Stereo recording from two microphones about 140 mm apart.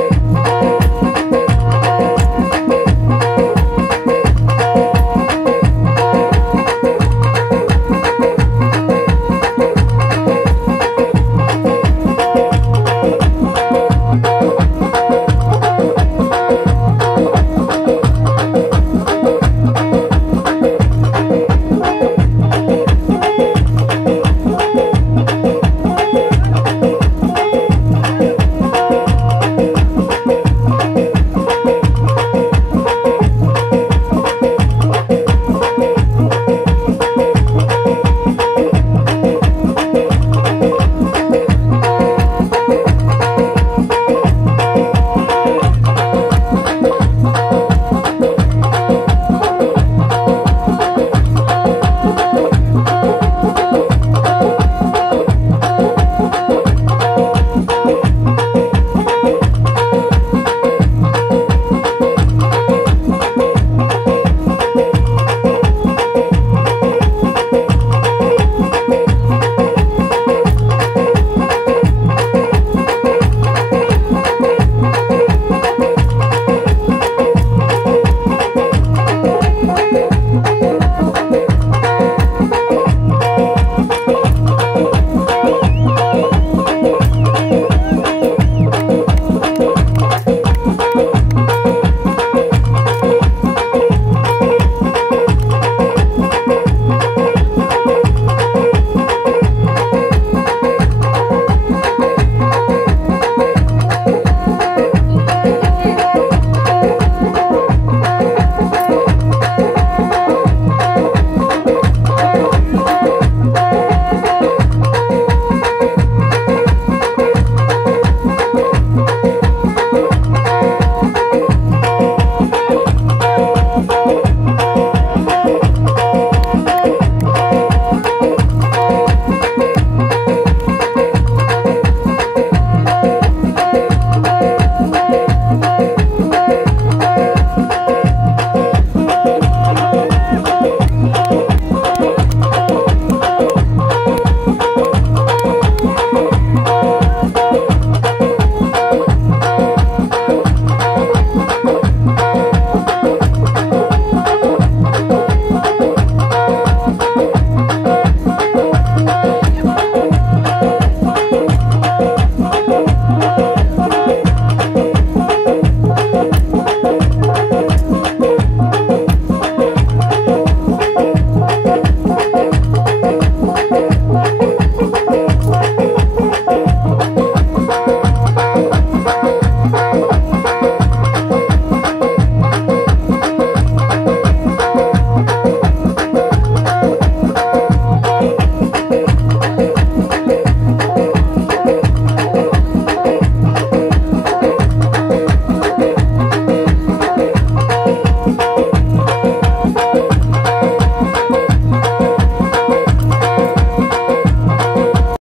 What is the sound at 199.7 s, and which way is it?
Music, 35° right (ahead or behind).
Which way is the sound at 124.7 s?
60° right (ahead or behind).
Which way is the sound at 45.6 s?
40° right (ahead or behind).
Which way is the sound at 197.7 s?
65° right (ahead or behind).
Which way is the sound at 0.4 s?
90° right.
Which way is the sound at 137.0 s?
90° right.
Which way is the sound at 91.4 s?
45° right (ahead or behind).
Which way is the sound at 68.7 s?
70° right (ahead or behind).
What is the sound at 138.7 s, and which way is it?
Music, 50° right (ahead or behind).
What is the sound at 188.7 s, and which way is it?
Music, 90° right.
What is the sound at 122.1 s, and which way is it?
Music, 45° right (ahead or behind).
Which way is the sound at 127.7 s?
90° right.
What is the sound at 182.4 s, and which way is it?
Music, 30° right (ahead or behind).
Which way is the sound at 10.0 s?
90° right.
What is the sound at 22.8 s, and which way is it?
Music, 50° right (ahead or behind).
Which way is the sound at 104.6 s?
90° right.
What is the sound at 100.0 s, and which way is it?
Music, 90° right.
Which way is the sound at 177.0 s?
35° right (ahead or behind).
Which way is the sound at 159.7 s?
45° right (ahead or behind).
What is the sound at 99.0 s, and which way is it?
Music, 80° right.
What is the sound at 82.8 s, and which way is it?
Music, 60° right (ahead or behind).